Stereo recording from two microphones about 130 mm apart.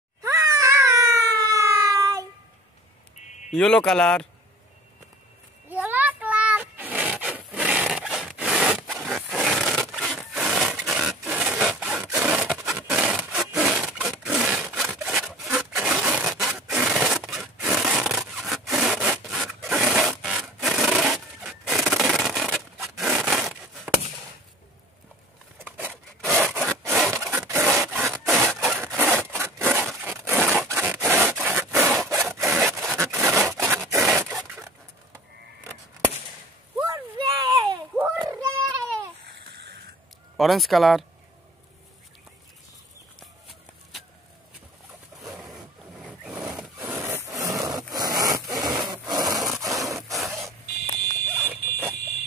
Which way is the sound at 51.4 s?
15° right (ahead or behind).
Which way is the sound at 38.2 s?
25° right (ahead or behind).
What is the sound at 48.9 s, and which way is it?
Wood, 30° right (ahead or behind).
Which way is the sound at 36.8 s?
30° right (ahead or behind).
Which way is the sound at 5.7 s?
10° right (ahead or behind).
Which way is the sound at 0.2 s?
25° right (ahead or behind).